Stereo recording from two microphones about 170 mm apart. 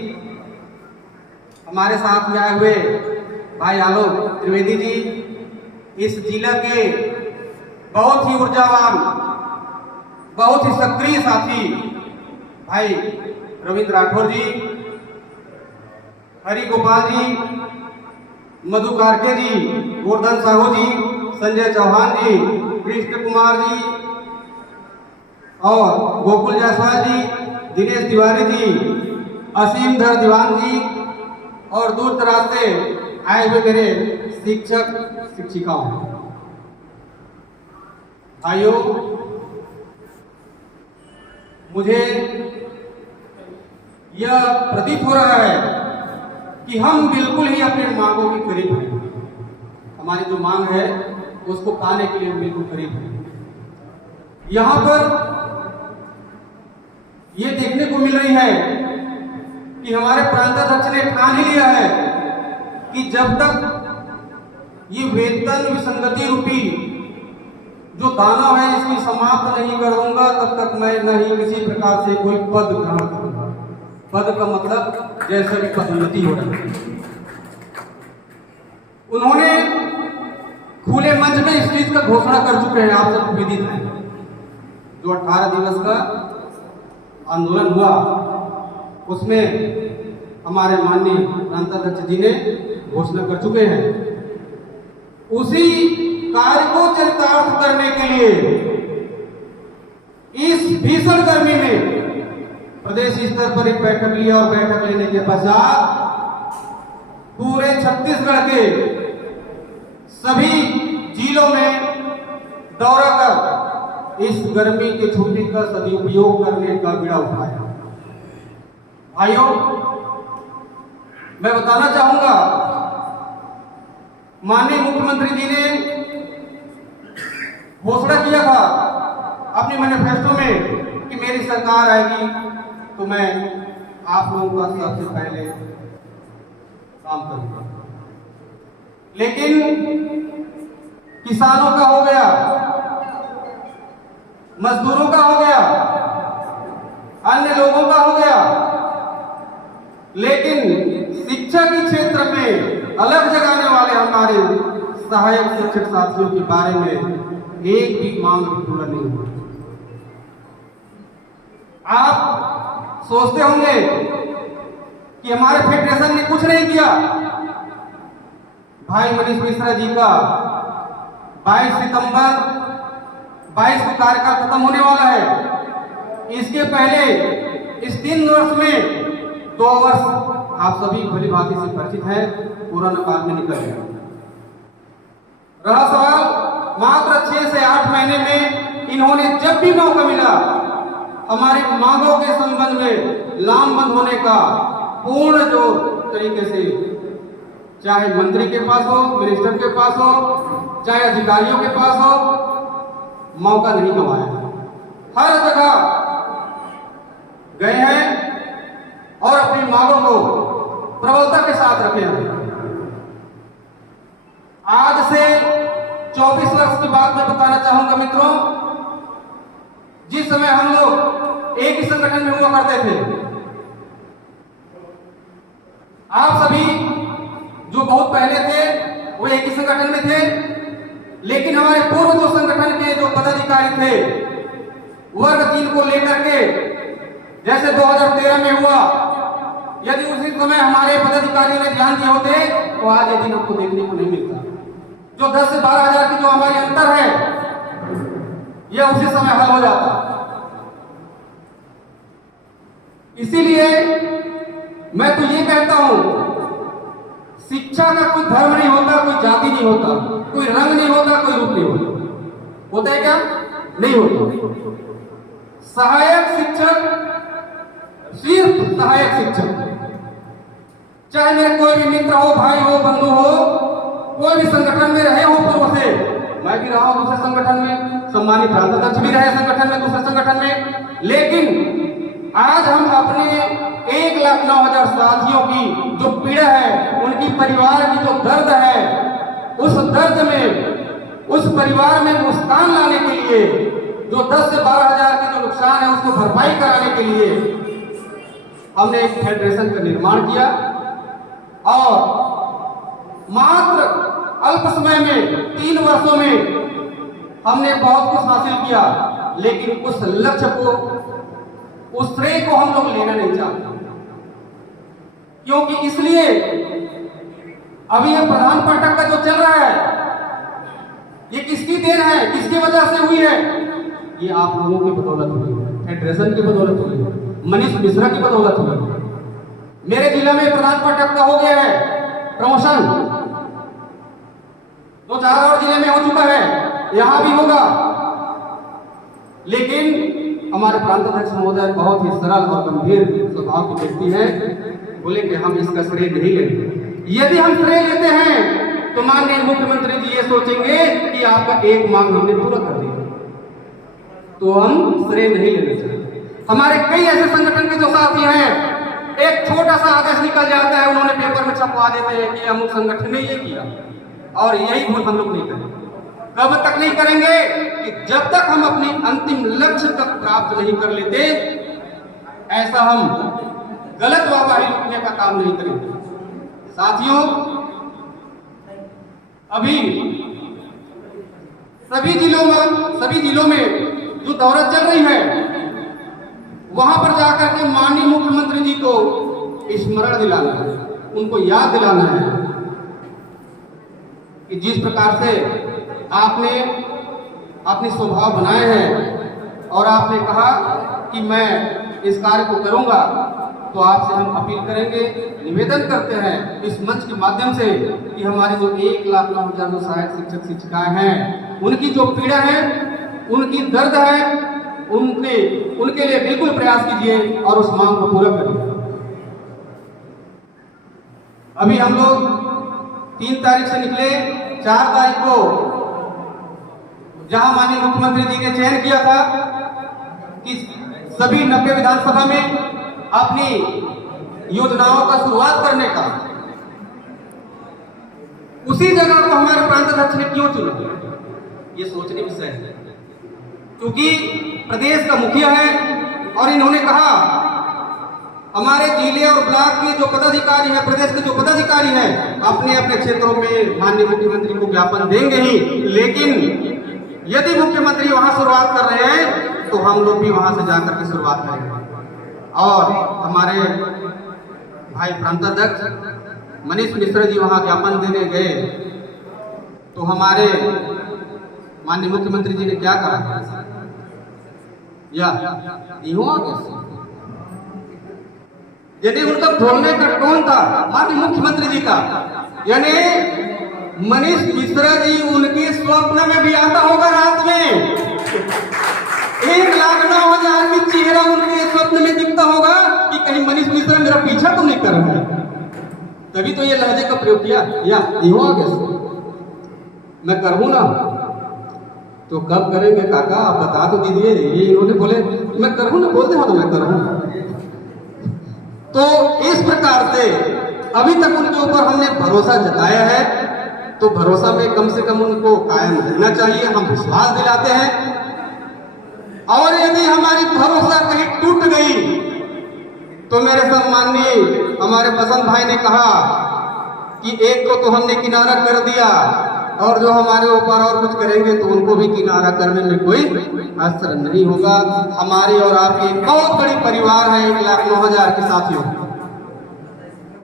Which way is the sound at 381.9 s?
45° right (ahead or behind).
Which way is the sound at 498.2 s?
40° right (ahead or behind).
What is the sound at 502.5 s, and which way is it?
A man's voice, 40° right (ahead or behind).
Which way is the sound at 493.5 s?
40° right (ahead or behind).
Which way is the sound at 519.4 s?
40° right (ahead or behind).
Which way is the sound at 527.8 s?
40° right (ahead or behind).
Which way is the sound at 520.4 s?
40° right (ahead or behind).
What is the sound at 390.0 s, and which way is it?
A man's voice, 45° right (ahead or behind).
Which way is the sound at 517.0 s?
40° right (ahead or behind).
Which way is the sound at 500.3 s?
40° right (ahead or behind).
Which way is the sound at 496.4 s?
40° right (ahead or behind).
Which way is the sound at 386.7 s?
45° right (ahead or behind).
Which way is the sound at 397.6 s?
45° right (ahead or behind).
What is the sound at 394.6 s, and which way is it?
A man's voice, 45° right (ahead or behind).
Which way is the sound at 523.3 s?
40° right (ahead or behind).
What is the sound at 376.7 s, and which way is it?
A man's voice, 45° right (ahead or behind).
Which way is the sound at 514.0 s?
40° right (ahead or behind).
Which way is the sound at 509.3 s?
40° right (ahead or behind).